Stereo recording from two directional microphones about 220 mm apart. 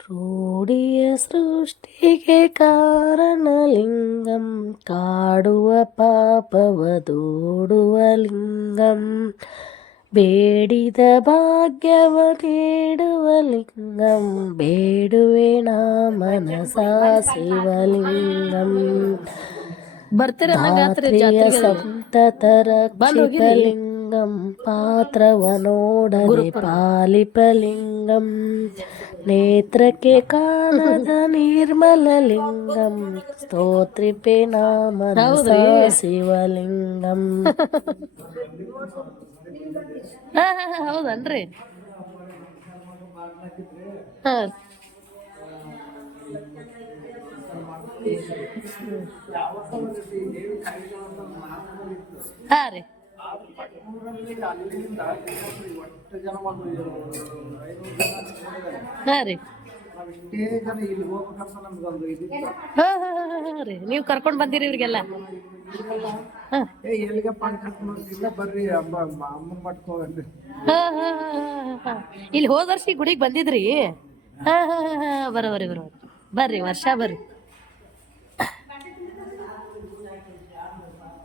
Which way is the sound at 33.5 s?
30° left (ahead or behind).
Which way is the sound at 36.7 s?
20° left (ahead or behind).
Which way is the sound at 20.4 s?
15° left (ahead or behind).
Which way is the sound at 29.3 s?
30° left (ahead or behind).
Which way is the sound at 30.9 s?
30° left (ahead or behind).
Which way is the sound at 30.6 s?
20° left (ahead or behind).